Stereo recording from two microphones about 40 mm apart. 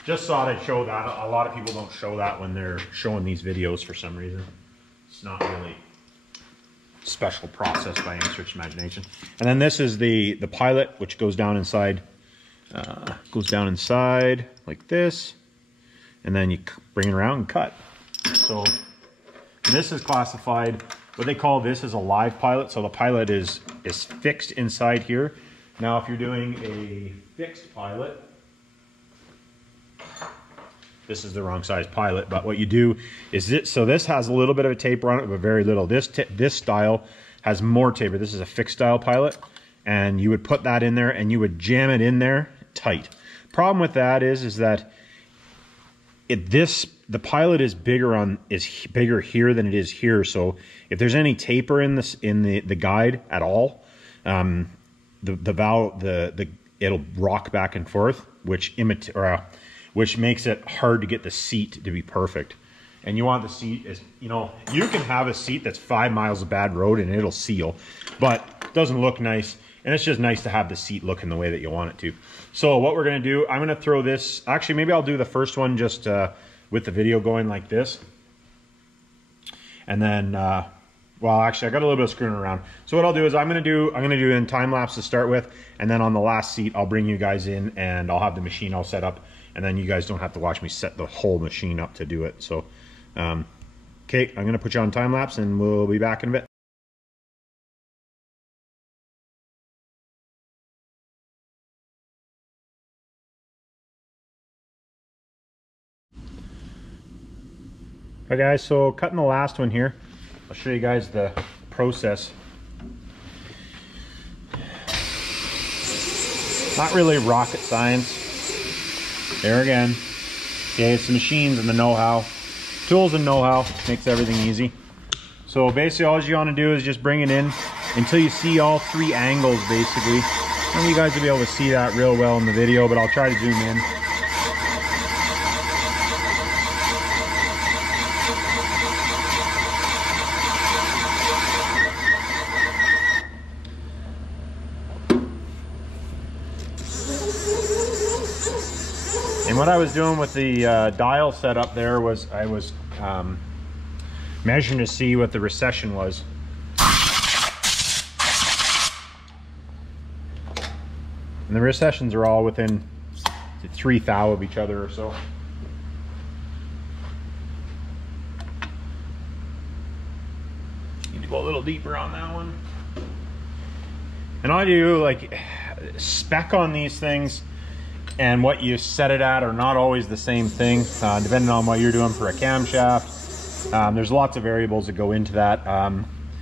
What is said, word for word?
Just thought I'd show that. A lot of people don't show that when they're showing these videos for some reason. It's not really a special process by any stretch of imagination. And then this is the, the pilot, which goes down inside, uh, goes down inside like this. And then you bring it around and cut. So this is classified, what they call this is a live pilot. So the pilot is, is fixed inside here. Now if you're doing a fixed pilot, this is the wrong size pilot, but what you do is this, so this has a little bit of a taper on it, but very little. This this style has more taper. This is a fixed style pilot, and you would put that in there and you would jam it in there tight. Problem with that is is that it this the pilot is bigger on is bigger here than it is here. So if there's any taper in this in the the guide at all, um, the the valve the the it'll rock back and forth, which imit or uh, which makes it hard to get the seat to be perfect. And you want the seat is, you know, you can have a seat that's five miles of bad road and it'll seal, but it doesn't look nice. And it's just nice to have the seat looking the way that you want it to. So what we're gonna do, I'm gonna throw this, actually maybe I'll do the first one just uh, with the video going like this. And then, uh, well, actually I got a little bit of screwing around. So what I'll do is I'm gonna do, I'm gonna do in time lapse to start with. And then on the last seat, I'll bring you guys in and I'll have the machine all set up. And then you guys don't have to watch me set the whole machine up to do it. So, um, okay, I'm going to put you on time lapse and we'll be back in a bit. Hi guys, so cutting the last one here. I'll show you guys the process. Not really rocket science. There again, okay, it's the machines and the know-how. Tools and know-how makes everything easy. So basically all you want to do is just bring it in until you see all three angles basically. And you guys will be able to see that real well in the video, but I'll try to zoom in. And what I was doing with the uh, dial set up there was I was um, measuring to see what the recession was. And the recessions are all within three thou of each other or so. Need to go a little deeper on that one. And all you do, like, spec on these things and what you set it at are not always the same thing, uh, depending on what you're doing for a camshaft. Um, there's lots of variables that go into that. Um,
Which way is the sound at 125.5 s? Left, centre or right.
Right.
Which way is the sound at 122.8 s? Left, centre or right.
Right.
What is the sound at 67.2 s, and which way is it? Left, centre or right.
Speech, centre.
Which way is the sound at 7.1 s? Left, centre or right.
Right.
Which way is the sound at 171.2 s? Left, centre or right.
Right.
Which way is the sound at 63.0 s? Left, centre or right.
Right.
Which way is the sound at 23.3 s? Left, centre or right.
Right.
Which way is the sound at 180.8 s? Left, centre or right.
Centre.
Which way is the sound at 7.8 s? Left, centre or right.
Right.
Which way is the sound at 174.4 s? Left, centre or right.
Right.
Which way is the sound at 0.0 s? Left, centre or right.
Right.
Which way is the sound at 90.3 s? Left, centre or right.
Right.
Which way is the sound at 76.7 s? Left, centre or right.
Right.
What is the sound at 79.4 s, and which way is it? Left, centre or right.
Speech, right.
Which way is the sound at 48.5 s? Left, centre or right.
Centre.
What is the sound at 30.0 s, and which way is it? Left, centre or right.
Dishes, right.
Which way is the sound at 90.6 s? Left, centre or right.
Centre.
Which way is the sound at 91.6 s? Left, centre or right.
Centre.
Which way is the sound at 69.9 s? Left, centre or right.
Right.